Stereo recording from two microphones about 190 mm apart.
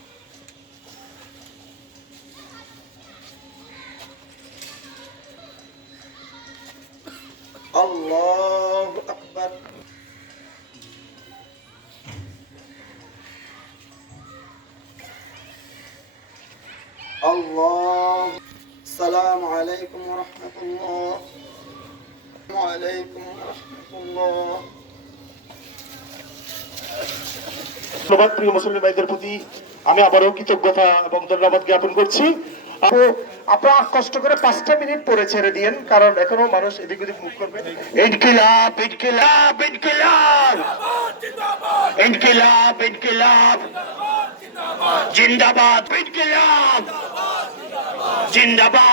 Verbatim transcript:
Allahu Akbar. Allah. Assalamualaikum warahmatullahi wabarakatuh. Waalaikum warahmatullahi। ধন্যবাদ প্রিয় মুসলিম ভাইদের প্রতি আমি আবারও কৃতজ্ঞতা এবং ধন্যবাদ জ্ঞাপন করছি। আপনারা কষ্ট করে পাঁচটা মিনিট পরে ছেড়ে দিয়েন, কারণ এখনো মানুষ এদিক ওদিক মুখ করবে। ইনকিলাব ইনকিলাব ইনকিলাব ইনকিলাব ইনকিলাব জিন্দাবাদ ইনকিলাব জিন্দাবাদ।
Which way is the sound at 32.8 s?
50° left (ahead or behind).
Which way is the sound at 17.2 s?
45° left (ahead or behind).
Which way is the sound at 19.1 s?
50° left (ahead or behind).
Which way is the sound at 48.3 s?
70° left (ahead or behind).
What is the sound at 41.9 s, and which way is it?
Speech, 70° left (ahead or behind).